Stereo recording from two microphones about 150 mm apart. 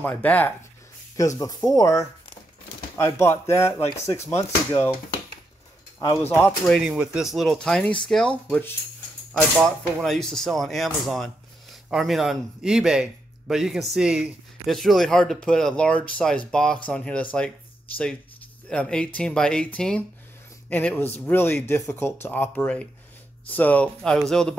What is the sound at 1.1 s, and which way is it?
Speech, 20° left (ahead or behind).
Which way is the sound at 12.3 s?
5° right (ahead or behind).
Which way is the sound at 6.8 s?
5° right (ahead or behind).